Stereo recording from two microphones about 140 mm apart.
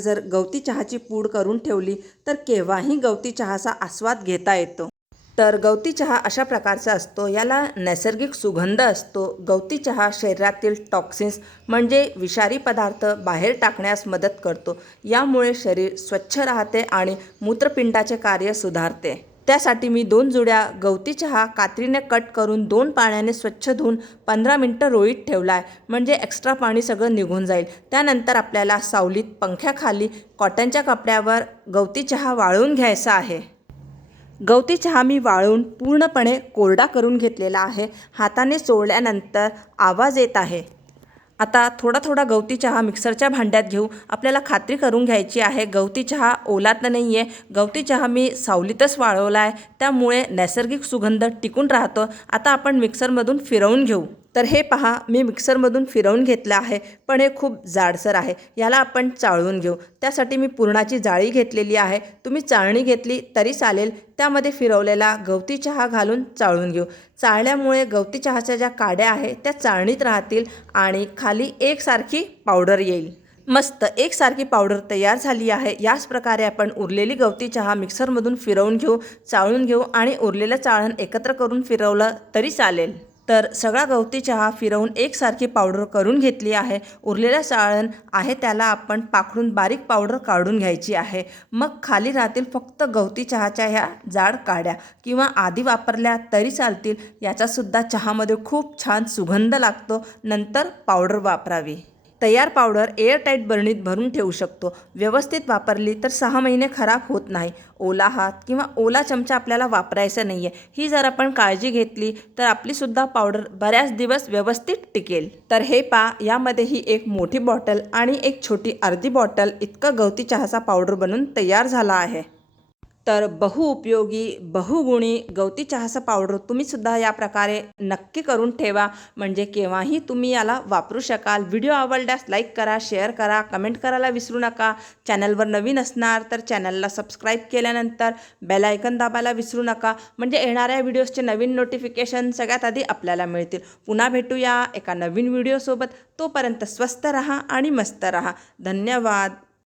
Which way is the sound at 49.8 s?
10° right (ahead or behind).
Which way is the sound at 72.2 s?
10° left (ahead or behind).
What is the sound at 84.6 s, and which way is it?
A woman's voice, 5° left (ahead or behind).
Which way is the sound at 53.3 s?
15° left (ahead or behind).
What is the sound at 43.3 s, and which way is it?
A woman's voice, 5° right (ahead or behind).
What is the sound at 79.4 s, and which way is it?
A woman's voice, 5° left (ahead or behind).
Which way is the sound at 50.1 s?
15° left (ahead or behind).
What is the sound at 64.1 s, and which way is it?
A woman's voice, 30° left (ahead or behind).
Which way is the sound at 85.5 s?
20° left (ahead or behind).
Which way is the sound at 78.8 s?
20° left (ahead or behind).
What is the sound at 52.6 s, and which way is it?
A woman's voice, 5° left (ahead or behind).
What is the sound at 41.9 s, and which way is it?
Speech, 15° left (ahead or behind).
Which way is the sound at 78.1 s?
Centre (ahead or behind).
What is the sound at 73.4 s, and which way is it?
A woman's voice, 5° right (ahead or behind).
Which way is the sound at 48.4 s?
15° left (ahead or behind).